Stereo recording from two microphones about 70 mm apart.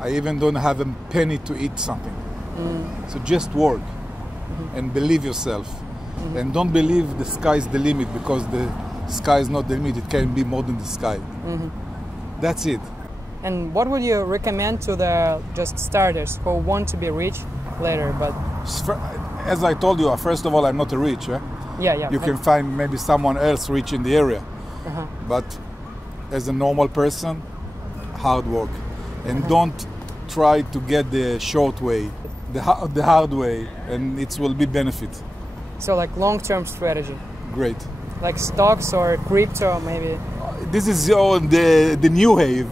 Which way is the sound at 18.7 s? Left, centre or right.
Centre.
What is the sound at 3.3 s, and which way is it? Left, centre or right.
Speech, centre.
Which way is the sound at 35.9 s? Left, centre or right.
Right.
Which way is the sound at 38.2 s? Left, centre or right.
Right.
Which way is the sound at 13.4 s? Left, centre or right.
Right.